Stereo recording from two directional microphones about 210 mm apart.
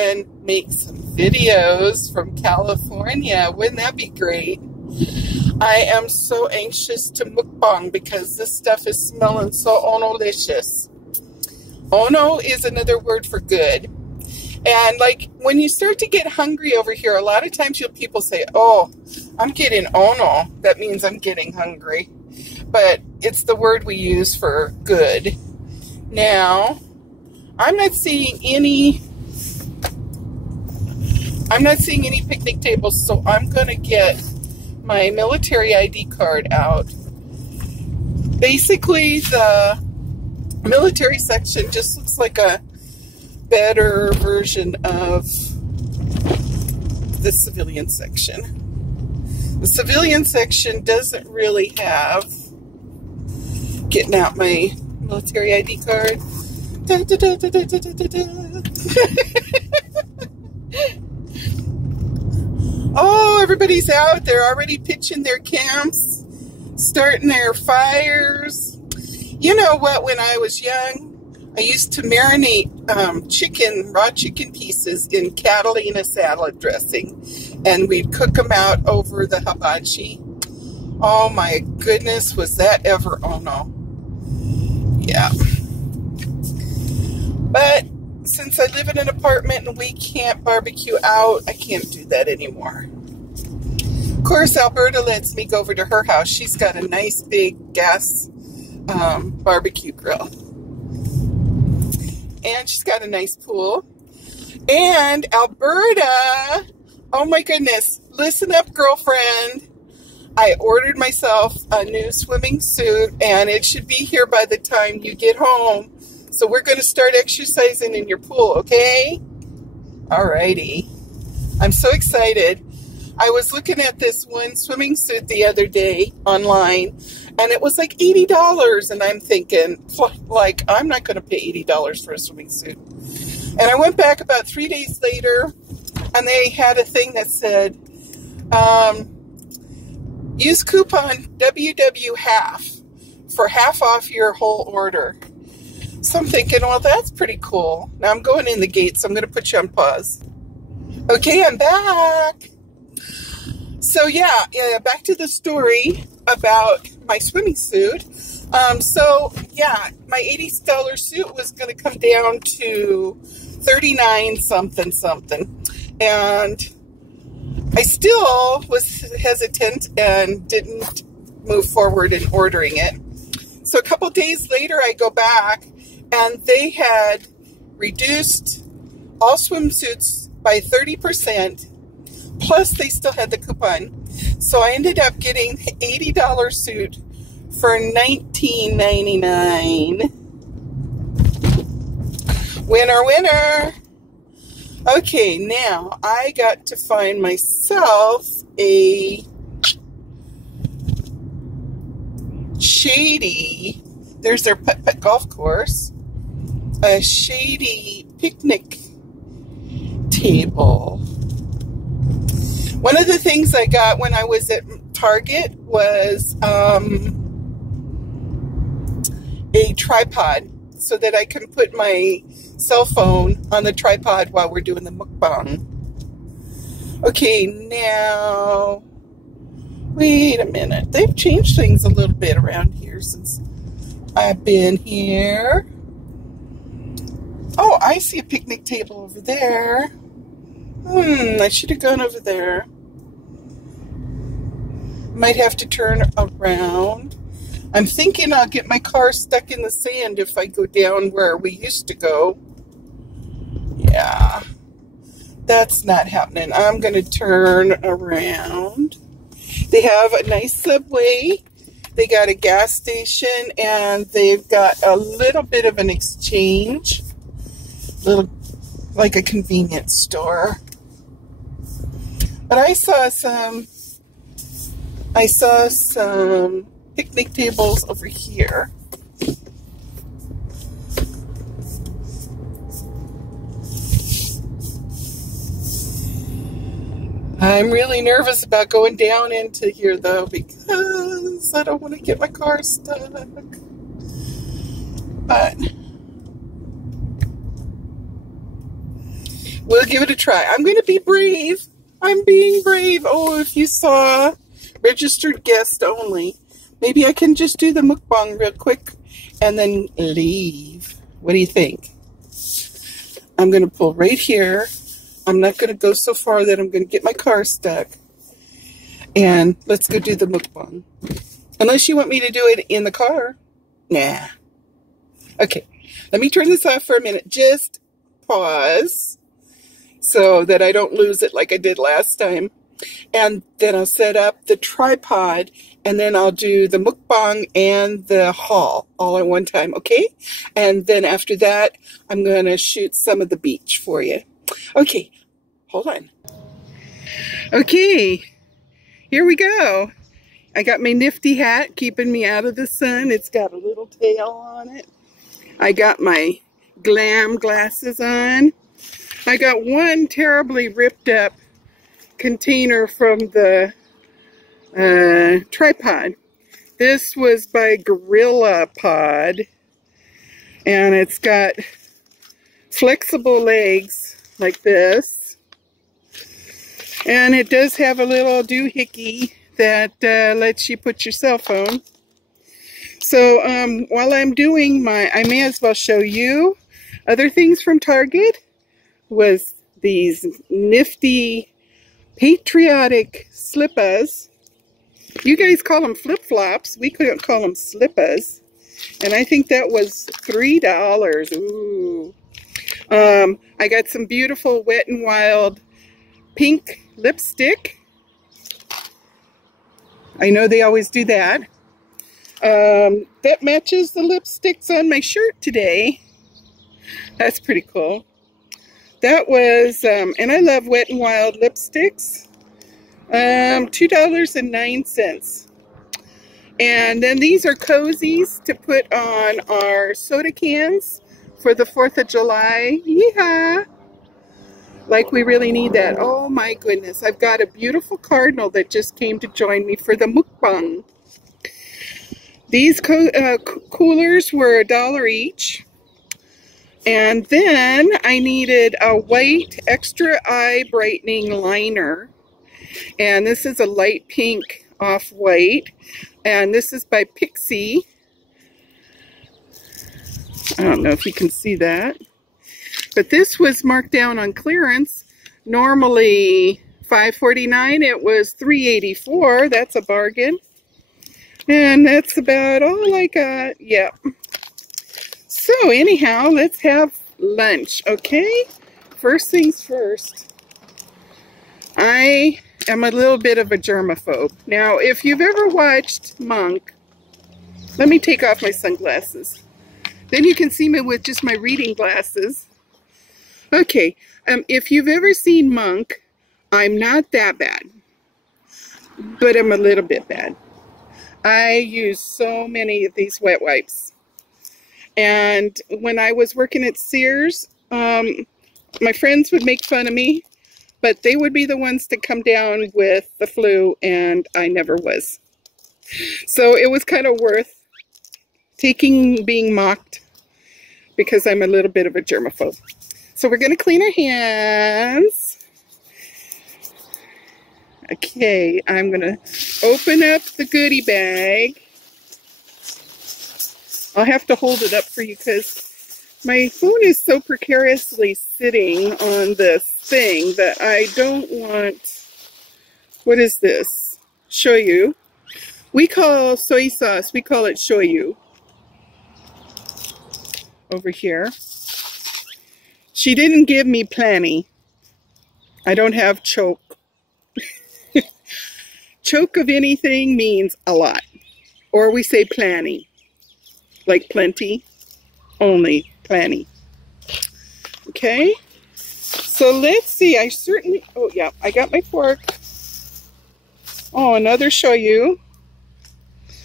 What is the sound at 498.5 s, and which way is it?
Speech, centre (ahead or behind).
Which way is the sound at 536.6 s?
Centre (ahead or behind).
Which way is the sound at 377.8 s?
45° left (ahead or behind).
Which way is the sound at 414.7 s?
Centre (ahead or behind).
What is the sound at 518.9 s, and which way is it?
Speech, centre (ahead or behind).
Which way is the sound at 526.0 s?
5° right (ahead or behind).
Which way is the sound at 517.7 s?
10° left (ahead or behind).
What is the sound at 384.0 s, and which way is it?
Speech, centre (ahead or behind).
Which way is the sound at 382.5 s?
Centre (ahead or behind).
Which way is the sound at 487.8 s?
Centre (ahead or behind).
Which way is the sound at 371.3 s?
5° right (ahead or behind).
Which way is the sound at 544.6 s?
Centre (ahead or behind).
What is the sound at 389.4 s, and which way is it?
A woman's voice, 5° right (ahead or behind).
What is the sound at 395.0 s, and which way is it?
A woman's voice, centre (ahead or behind).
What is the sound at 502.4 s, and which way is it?
Speech, 5° right (ahead or behind).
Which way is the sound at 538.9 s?
15° left (ahead or behind).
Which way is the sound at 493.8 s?
5° right (ahead or behind).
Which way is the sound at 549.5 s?
5° left (ahead or behind).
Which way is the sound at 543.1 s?
5° left (ahead or behind).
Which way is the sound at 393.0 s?
Centre (ahead or behind).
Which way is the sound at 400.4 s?
Centre (ahead or behind).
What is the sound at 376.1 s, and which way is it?
Snake, 10° right (ahead or behind).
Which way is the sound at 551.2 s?
20° left (ahead or behind).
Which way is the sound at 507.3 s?
Centre (ahead or behind).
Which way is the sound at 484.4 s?
5° right (ahead or behind).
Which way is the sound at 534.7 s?
5° left (ahead or behind).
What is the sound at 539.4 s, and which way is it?
Speech, 5° left (ahead or behind).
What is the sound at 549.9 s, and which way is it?
Biting, 10° right (ahead or behind).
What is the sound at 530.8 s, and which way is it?
Speech, 5° left (ahead or behind).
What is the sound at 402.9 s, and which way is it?
A woman's voice, centre (ahead or behind).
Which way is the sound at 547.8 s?
Centre (ahead or behind).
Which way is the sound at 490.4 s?
Centre (ahead or behind).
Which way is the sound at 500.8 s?
5° right (ahead or behind).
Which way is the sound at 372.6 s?
Centre (ahead or behind).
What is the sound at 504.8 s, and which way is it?
Speech, centre (ahead or behind).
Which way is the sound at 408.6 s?
20° left (ahead or behind).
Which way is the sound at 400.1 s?
20° left (ahead or behind).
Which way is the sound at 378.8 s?
Centre (ahead or behind).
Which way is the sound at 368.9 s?
5° right (ahead or behind).